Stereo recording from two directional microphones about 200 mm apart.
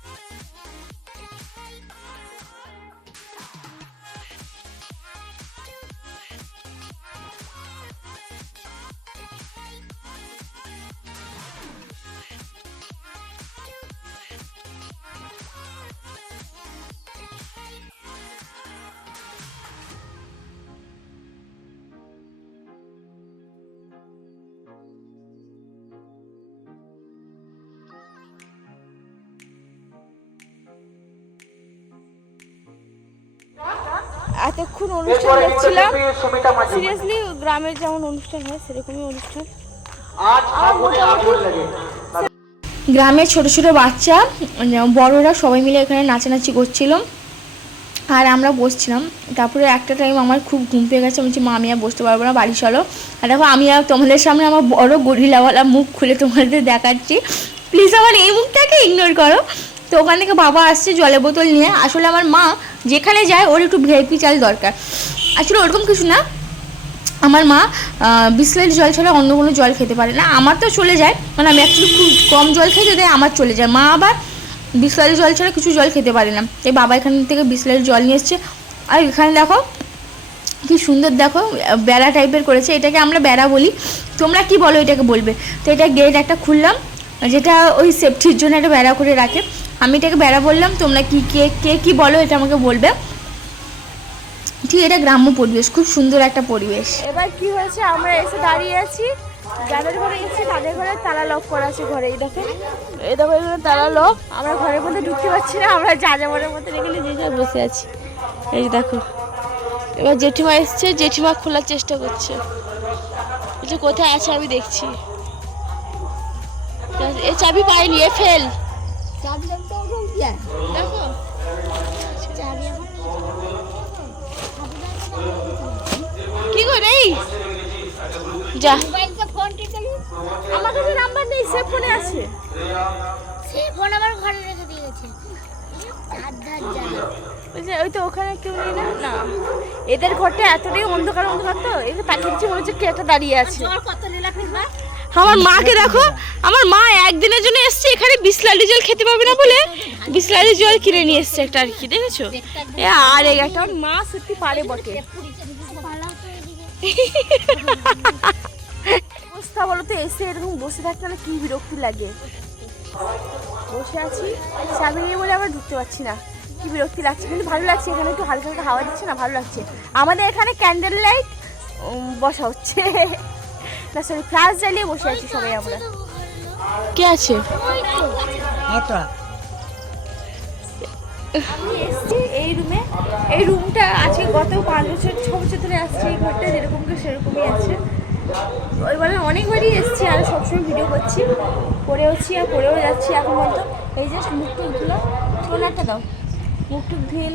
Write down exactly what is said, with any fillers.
এতক্ষণ অনুষ্ঠান দেখছিলাম, সিরিয়াসলি গ্রামের যেমন অনুষ্ঠান হয় সেরকমই অনুষ্ঠান। গ্রামের ছোট ছোট বাচ্চা বড়রা সবাই মিলে এখানে নাচানাচি করছিল আর আমরা বসছিলাম। তারপরে একটা টাইম আমার খুব ঘুম পেয়ে গেছে, আমি বলছি মা আমি আর বসতে পারবো না, বাড়ি চলো। আর দেখো আমি আর তোমাদের সামনে আমার বড় গরিলাওয়ালা মুখ খুলে তোমাদের দেখাচ্ছি, প্লিজ আমার এই মুখটাকে ইগনোর করো। তো ওখান থেকে বাবা আসছে জলের বোতল নিয়ে। আসলে আমার মা যেখানে যায় ওর একটু ভিআইপি চাল দরকার, আসলে ওরকম কিছু না। আমার মা বিসলেরি জল ছাড়া অন্য কোনো জল খেতে পারে না। আমার তো চলে যায়, মানে আমি অ্যাকচুয়ালি খুব কম জল খেতে দেয়, আমার চলে যায়। মা আবার বিসলেরি জল ছাড়া কিছু জল খেতে পারে না। এই বাবা এখান থেকে বিসলেরি জল নিয়ে এসছে। আর এখানে দেখো কি সুন্দর, দেখো বেড়া টাইপের করেছে, এটাকে আমরা বেড়া বলি, তোমরা কি বলো এটাকে বলবে। তো এটা গেট একটা খুললাম, যেটা ওই সেফটির জন্য একটা বেড়া করে রাখে, আমি এটাকে বেড়া বললাম। তোমরা কি কে কে কী বলো এটা আমাকে বলবে। ঠিক, এটা গ্রাম্য পরিবেশ, খুব সুন্দর একটা পরিবেশ। এবার কি হয়েছে, আমরা এসে দাঁড়িয়ে আছি, যাদের ঘরে এসেছি তাদের ঘরে তালা লক করা আছে ঘরে। এই দেখেন, এই দেখো এখানে তালা লক, আমরা ঘরের মধ্যে ঢুকতে পারছি না, আমরা যা যাবারের মধ্যে এখানে যে যা বসে আছি। এই দেখো এবার জেঠিমা এসছে, জেঠিমা খোলার চেষ্টা করছে, যে কোথায় আছে আমি দেখছি। এ চাবি পাইনি, এ ফেল। দেখো কি গো নেই, যা আমার কাছে নাম্বার নেই, সে ফোনে আছে, সে ফোন আমার ঘরে রেখে দিয়ে গেছে। ওই তো ওখানে কেউ নেই না, না এদের ঘরটা এতটাই অন্ধকার অন্ধকার, তো এখানে তাকিয়ে মনে হচ্ছে কে একটা দাঁড়িয়ে আছে। আমার মাকে দেখো, আমার মা একদিনের জন্য এসছে এখানে, বিসলারি জল খেতে পারবে না বলে বিসলারি জল কিনে নিয়ে এসছে একটা, আর কি দেখেছো। আর একটা মা সত্যি পারে বটে। অবস্থা বলো তো, এসে এরকম বসে থাকতে না কি বিরক্তি লাগে। বসে আছি চাবি নিয়ে বলে আমরা ঢুকতে পারছি না, কি বিরক্তি লাগছে। কিন্তু ভালো লাগছে, এখানে একটু হালকা হালকা হাওয়া দিচ্ছে না, ভালো লাগছে। আমাদের এখানে ক্যান্ডেল লাইট বসা হচ্ছে, না সরি ফ্ল্যাশ জ্বালিয়ে বসে আছি সবাই আমরা। কে আছে আমি এসছি এই রুমে, এই রুমটা আছে গত পাঁচ বছর ছ বছর ধরে আসছে, এই ঘরটা যেরকম সেরকমই আছে। ওইবারে অনেকবারই এসছি আর সবসময় ভিডিও করছি, করেওছি আর করেও যাচ্ছি এখন পর্যন্ত। এই জাস্ট মুখ টুক ধুলো, ছোনাটা দাও, মুখ টুক ধুয়ে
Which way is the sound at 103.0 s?
15° right (ahead or behind).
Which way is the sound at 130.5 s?
20° left (ahead or behind).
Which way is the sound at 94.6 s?
15° right (ahead or behind).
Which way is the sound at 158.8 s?
15° left (ahead or behind).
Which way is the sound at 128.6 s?
Centre (ahead or behind).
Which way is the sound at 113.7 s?
25° right (ahead or behind).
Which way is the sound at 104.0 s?
20° left (ahead or behind).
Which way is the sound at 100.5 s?
10° left (ahead or behind).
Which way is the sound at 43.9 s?
10° right (ahead or behind).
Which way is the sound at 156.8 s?
Centre (ahead or behind).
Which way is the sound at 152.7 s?
10° left (ahead or behind).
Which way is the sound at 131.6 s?
15° left (ahead or behind).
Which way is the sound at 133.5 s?
50° left (ahead or behind).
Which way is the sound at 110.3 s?
10° right (ahead or behind).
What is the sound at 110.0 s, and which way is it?
Speech, 25° right (ahead or behind).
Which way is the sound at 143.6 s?
60° left (ahead or behind).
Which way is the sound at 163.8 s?
15° left (ahead or behind).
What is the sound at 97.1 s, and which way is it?
A woman's voice, 15° left (ahead or behind).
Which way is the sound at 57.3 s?
5° right (ahead or behind).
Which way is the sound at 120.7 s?
40° right (ahead or behind).